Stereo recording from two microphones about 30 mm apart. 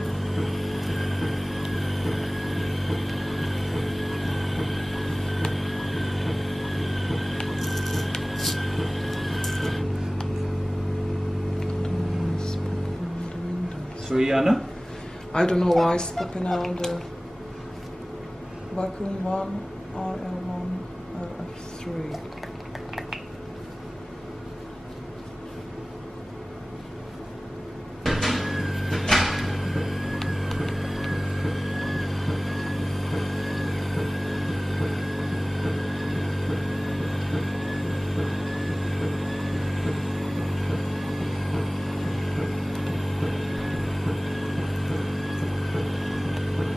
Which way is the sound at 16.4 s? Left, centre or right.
Centre.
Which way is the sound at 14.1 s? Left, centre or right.
Centre.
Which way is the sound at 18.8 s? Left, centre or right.
Left.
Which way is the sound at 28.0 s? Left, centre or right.
Centre.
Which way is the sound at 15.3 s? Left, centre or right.
Left.